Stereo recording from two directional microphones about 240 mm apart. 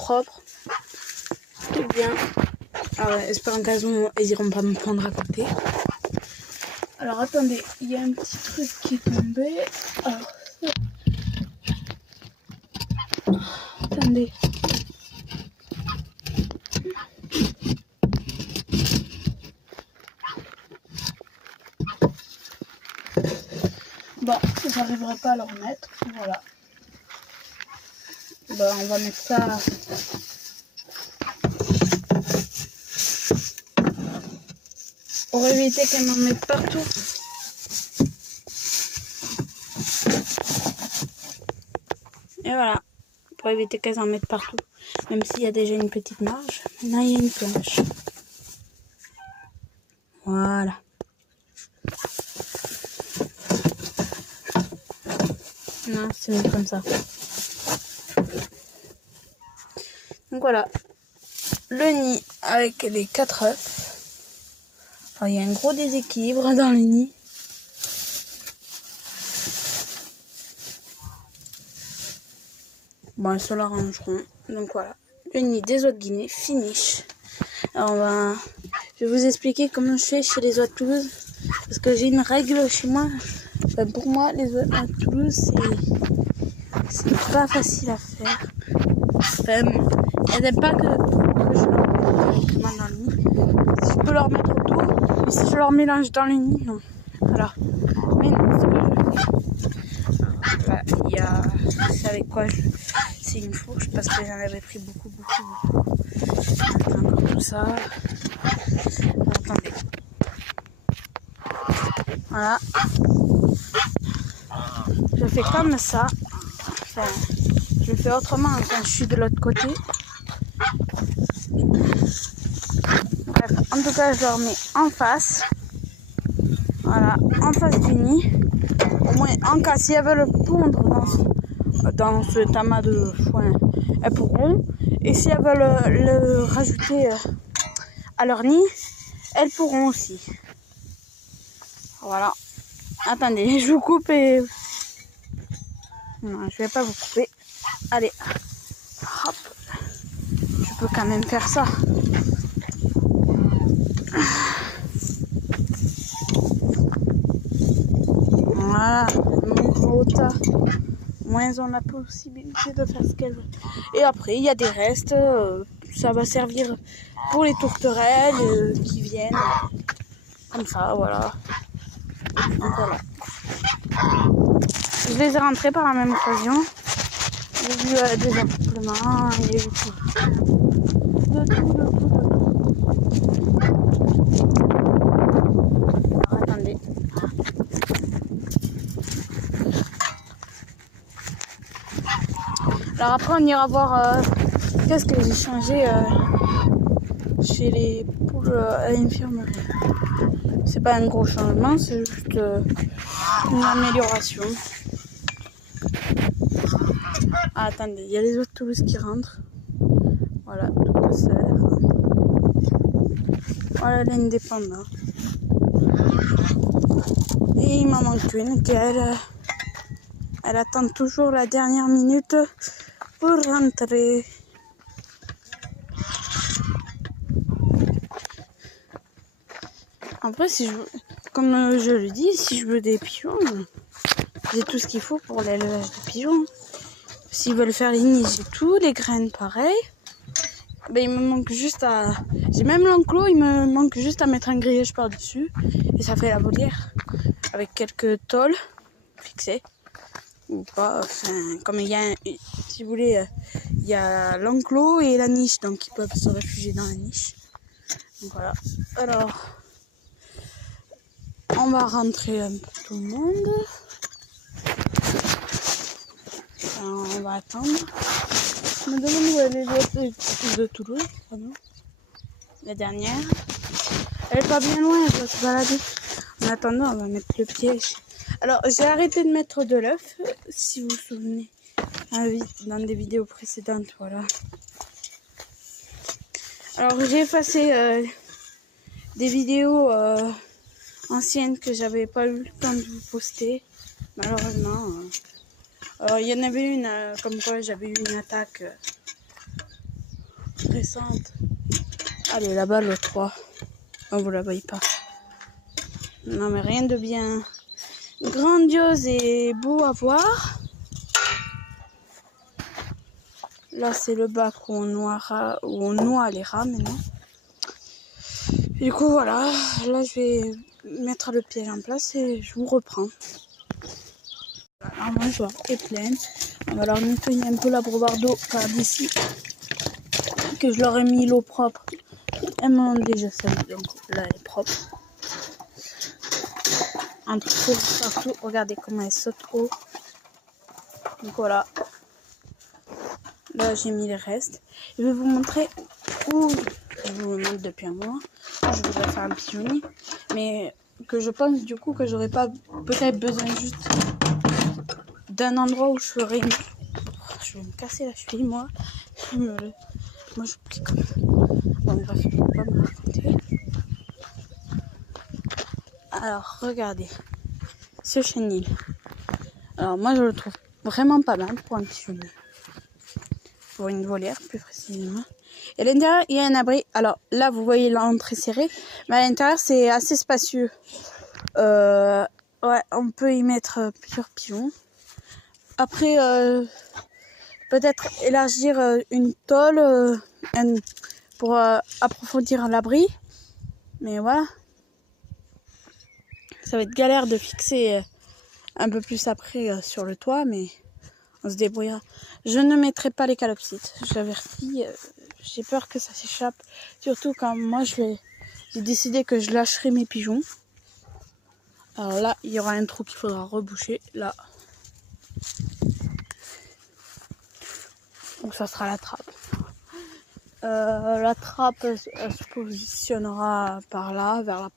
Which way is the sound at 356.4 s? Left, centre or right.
Left.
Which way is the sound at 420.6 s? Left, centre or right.
Centre.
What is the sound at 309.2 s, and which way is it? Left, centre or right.
Speech, left.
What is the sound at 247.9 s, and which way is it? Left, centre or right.
Speech, left.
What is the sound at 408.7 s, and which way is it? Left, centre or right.
Speech, centre.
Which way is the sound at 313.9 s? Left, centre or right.
Centre.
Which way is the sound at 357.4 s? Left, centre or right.
Centre.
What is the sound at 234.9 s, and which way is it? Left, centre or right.
Speech, left.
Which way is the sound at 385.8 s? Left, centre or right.
Centre.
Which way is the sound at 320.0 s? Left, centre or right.
Left.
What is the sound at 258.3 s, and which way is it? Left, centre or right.
Speech, left.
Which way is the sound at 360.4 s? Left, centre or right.
Centre.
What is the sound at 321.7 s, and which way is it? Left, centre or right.
Speech, left.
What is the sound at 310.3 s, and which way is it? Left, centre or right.
Speech, centre.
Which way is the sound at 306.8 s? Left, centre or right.
Left.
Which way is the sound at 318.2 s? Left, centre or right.
Centre.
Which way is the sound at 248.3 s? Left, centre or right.
Left.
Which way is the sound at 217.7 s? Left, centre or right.
Left.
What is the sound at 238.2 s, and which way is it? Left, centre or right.
Speech, centre.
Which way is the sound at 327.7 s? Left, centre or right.
Centre.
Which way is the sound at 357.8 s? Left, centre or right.
Left.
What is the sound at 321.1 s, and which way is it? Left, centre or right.
Speech, centre.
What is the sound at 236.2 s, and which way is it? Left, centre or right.
Speech, left.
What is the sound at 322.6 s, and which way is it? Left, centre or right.
Speech, left.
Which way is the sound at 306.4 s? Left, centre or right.
Centre.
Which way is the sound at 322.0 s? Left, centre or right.
Centre.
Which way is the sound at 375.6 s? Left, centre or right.
Centre.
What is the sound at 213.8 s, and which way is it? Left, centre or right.
Speech, left.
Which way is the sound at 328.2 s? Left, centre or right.
Left.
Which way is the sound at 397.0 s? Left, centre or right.
Centre.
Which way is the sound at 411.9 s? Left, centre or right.
Right.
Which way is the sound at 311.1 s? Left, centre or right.
Left.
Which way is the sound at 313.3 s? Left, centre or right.
Left.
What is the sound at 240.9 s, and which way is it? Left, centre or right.
Speech, left.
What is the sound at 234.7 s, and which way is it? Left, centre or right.
Speech, centre.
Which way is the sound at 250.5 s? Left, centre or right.
Left.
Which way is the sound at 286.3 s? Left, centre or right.
Left.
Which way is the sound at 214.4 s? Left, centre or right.
Left.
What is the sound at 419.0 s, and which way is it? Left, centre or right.
Speech, centre.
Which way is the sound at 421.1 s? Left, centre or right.
Centre.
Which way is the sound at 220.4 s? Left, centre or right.
Left.